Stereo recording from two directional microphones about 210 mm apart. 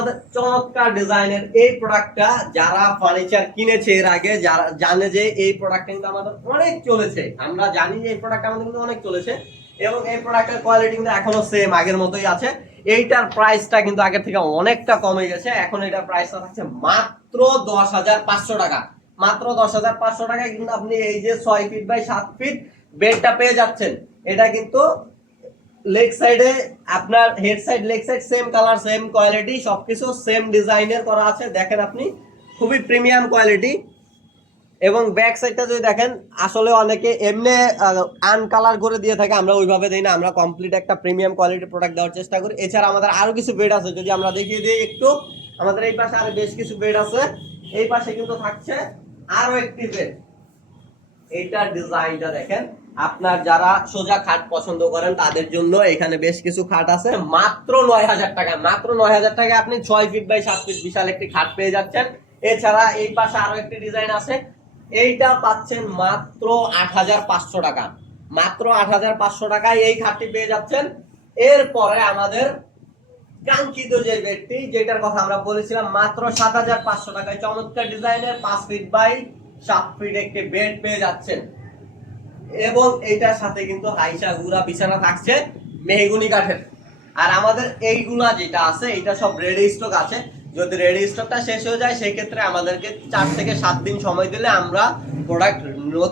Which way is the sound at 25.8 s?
25° right (ahead or behind).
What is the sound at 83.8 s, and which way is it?
Speech, 40° right (ahead or behind).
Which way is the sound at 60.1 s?
35° right (ahead or behind).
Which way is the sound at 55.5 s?
50° right (ahead or behind).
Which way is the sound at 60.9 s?
10° right (ahead or behind).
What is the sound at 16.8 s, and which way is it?
Speech, 20° right (ahead or behind).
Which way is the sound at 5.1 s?
40° right (ahead or behind).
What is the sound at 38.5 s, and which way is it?
Speech, 20° right (ahead or behind).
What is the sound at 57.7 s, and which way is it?
A woman's voice, 10° right (ahead or behind).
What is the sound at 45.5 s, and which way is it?
Speech, 60° right (ahead or behind).